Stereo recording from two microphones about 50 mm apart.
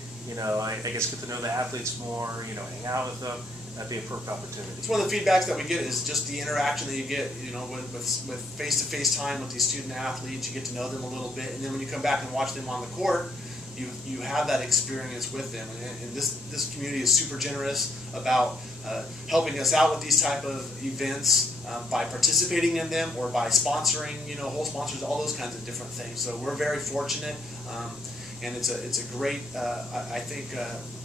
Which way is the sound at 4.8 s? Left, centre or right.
Centre.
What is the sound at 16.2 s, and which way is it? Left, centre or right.
Speech, centre.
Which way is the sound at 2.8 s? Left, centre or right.
Right.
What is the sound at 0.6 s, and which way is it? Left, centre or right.
Speech, right.